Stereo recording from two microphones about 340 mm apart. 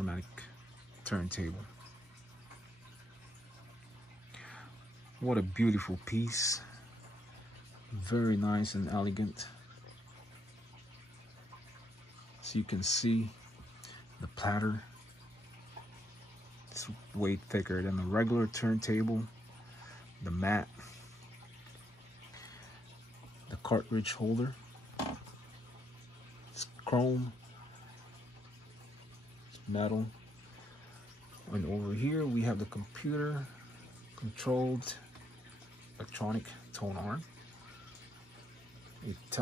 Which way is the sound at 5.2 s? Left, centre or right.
Centre.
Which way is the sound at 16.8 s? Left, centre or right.
Centre.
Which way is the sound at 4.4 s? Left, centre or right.
Centre.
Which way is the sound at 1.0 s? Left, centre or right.
Centre.